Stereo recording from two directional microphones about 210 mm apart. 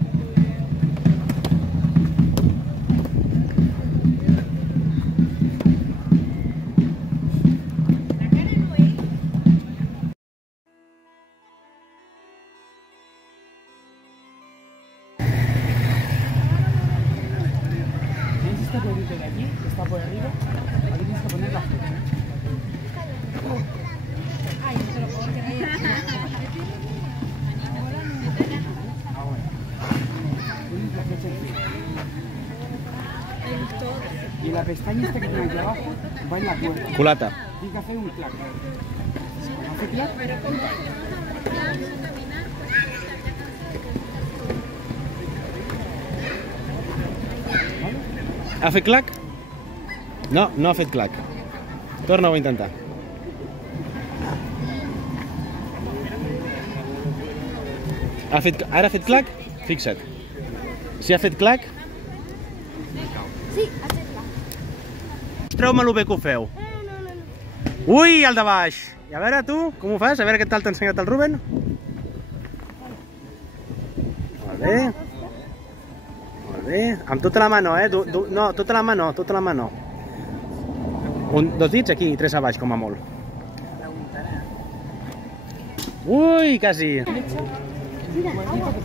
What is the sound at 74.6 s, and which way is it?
Speech, 15° right (ahead or behind).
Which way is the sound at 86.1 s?
25° right (ahead or behind).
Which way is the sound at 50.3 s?
35° right (ahead or behind).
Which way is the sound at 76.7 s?
10° right (ahead or behind).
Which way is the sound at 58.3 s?
30° right (ahead or behind).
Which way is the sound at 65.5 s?
5° right (ahead or behind).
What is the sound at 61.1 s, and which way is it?
Speech, 20° right (ahead or behind).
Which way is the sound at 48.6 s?
25° right (ahead or behind).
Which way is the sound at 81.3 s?
20° right (ahead or behind).